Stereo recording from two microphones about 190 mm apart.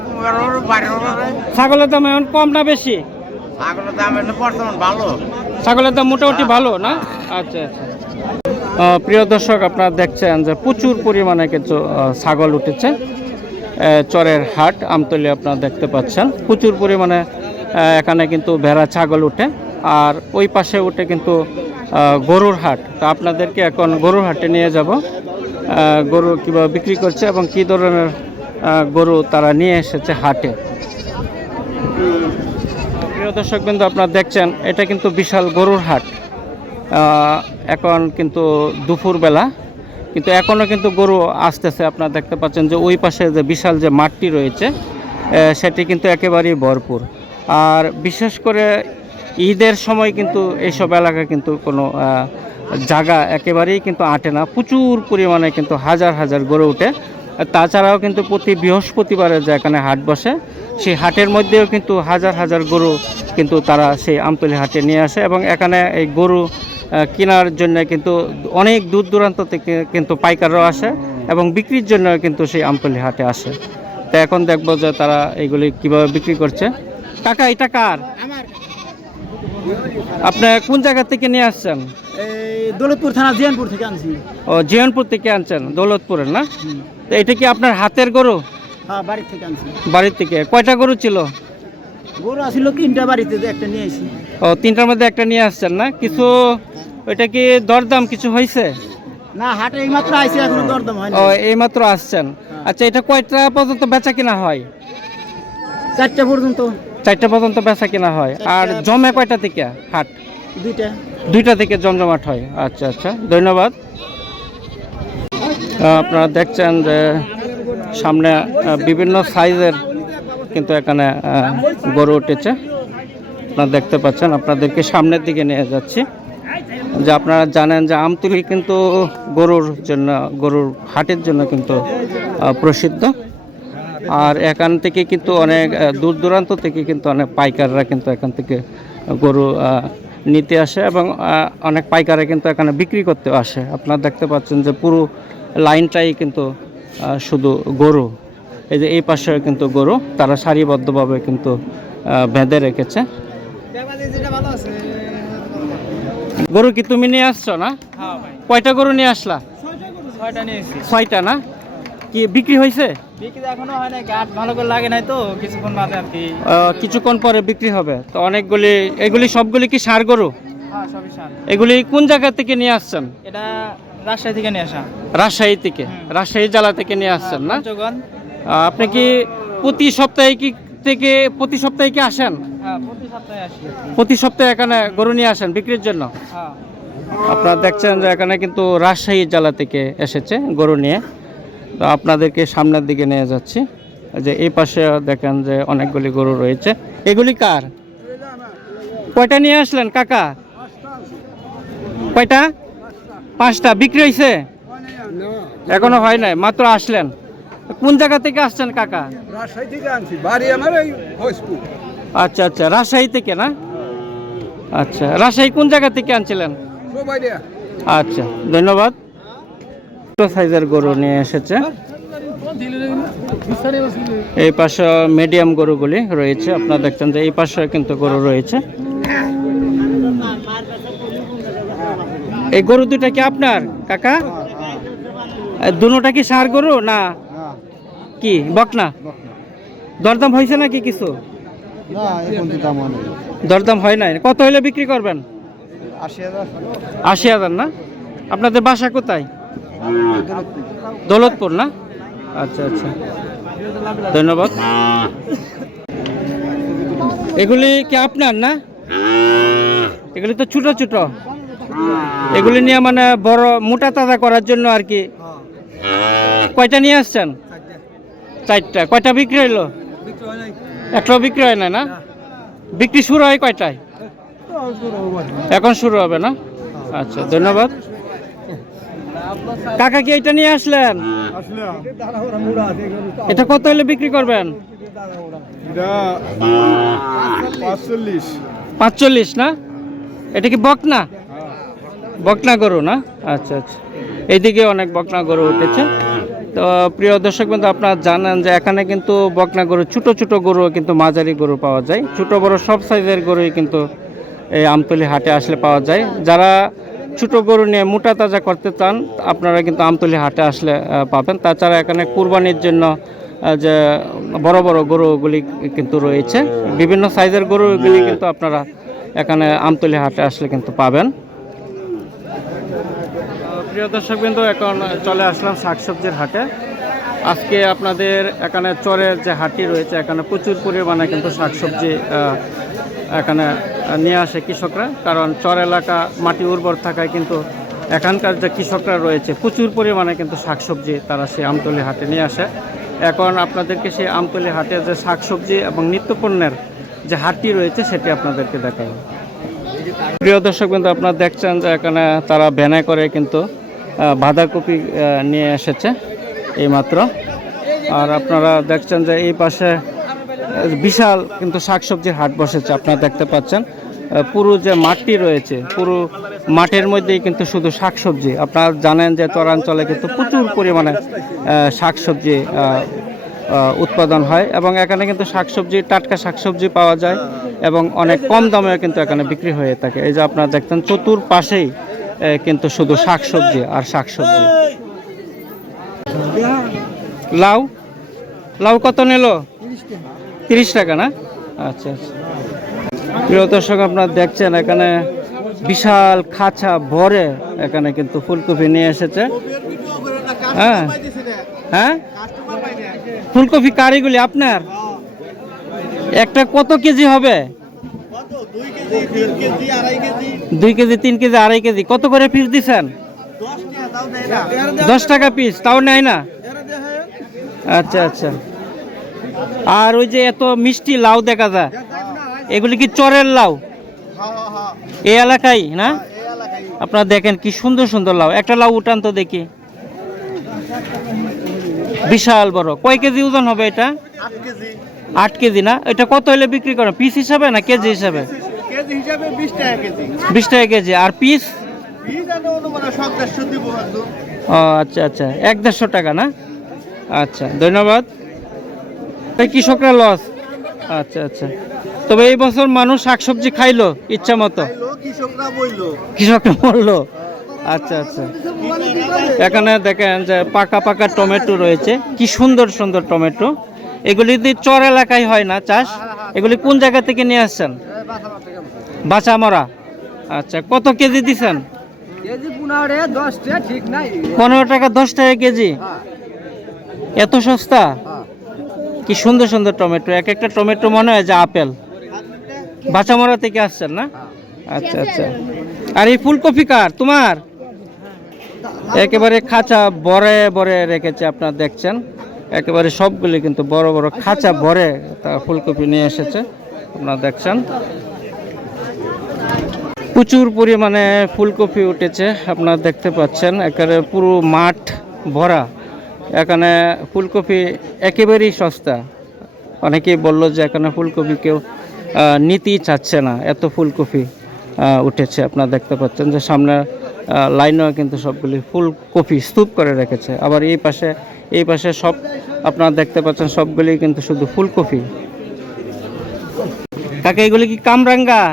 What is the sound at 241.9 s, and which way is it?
A man's voice, 35° right (ahead or behind).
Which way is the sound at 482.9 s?
5° left (ahead or behind).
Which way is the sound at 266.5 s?
5° left (ahead or behind).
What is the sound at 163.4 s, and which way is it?
A man's voice, 5° right (ahead or behind).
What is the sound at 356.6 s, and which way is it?
Speech, 15° left (ahead or behind).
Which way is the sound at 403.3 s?
Centre (ahead or behind).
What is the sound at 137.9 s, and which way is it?
Speech, 5° right (ahead or behind).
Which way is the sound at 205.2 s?
60° left (ahead or behind).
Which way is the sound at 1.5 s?
10° left (ahead or behind).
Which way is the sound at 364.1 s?
10° left (ahead or behind).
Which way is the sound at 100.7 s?
Centre (ahead or behind).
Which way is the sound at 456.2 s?
Centre (ahead or behind).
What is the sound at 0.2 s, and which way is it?
Speech, 5° right (ahead or behind).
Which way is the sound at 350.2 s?
5° right (ahead or behind).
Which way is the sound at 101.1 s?
15° left (ahead or behind).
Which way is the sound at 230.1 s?
25° right (ahead or behind).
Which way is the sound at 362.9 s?
35° left (ahead or behind).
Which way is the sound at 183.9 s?
10° left (ahead or behind).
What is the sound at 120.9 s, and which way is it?
Speech, 5° left (ahead or behind).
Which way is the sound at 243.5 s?
Centre (ahead or behind).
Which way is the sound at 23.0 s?
Centre (ahead or behind).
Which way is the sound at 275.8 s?
Centre (ahead or behind).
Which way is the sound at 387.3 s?
Centre (ahead or behind).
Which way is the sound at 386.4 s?
35° right (ahead or behind).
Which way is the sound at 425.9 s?
20° left (ahead or behind).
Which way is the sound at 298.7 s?
Centre (ahead or behind).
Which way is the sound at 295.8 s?
55° right (ahead or behind).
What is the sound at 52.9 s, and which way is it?
Speech, 5° left (ahead or behind).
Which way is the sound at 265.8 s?
50° right (ahead or behind).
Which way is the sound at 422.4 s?
5° left (ahead or behind).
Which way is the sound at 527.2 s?
Centre (ahead or behind).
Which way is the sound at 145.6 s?
Centre (ahead or behind).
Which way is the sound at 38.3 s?
Centre (ahead or behind).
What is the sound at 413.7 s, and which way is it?
Speech, 15° left (ahead or behind).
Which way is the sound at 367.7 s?
10° left (ahead or behind).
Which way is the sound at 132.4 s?
Centre (ahead or behind).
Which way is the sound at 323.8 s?
10° left (ahead or behind).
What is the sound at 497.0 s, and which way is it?
Speech, 10° left (ahead or behind).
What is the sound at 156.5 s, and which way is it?
Speech, 10° left (ahead or behind).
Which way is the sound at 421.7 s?
55° left (ahead or behind).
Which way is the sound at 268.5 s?
5° left (ahead or behind).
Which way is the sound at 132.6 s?
15° right (ahead or behind).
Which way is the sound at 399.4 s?
25° left (ahead or behind).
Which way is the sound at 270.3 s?
5° right (ahead or behind).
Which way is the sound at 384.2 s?
40° left (ahead or behind).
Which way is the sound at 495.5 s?
30° left (ahead or behind).